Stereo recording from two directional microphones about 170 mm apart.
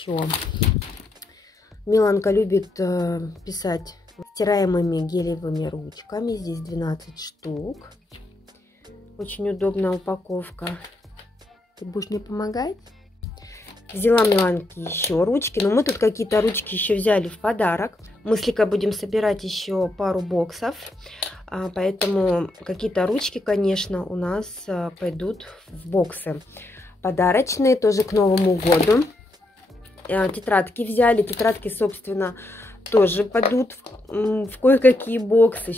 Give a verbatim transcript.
Все. Миланка любит э, писать стираемыми гелевыми ручками. Здесь двенадцать штук. Очень удобная упаковка. Ты будешь мне помогать? Взяла Миланке еще ручки. Но мы тут какие-то ручки еще взяли в подарок. Мы с Ликой будем собирать еще пару боксов. Поэтому какие-то ручки, конечно, у нас пойдут в боксы. Подарочные тоже к Новому году. Тетрадки взяли. Тетрадки, собственно, тоже пойдут в кое-какие боксы.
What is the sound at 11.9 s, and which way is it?
A woman's voice, 20° left (ahead or behind).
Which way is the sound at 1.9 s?
20° left (ahead or behind).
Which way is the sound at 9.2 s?
10° left (ahead or behind).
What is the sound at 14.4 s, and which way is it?
Speech, 15° left (ahead or behind).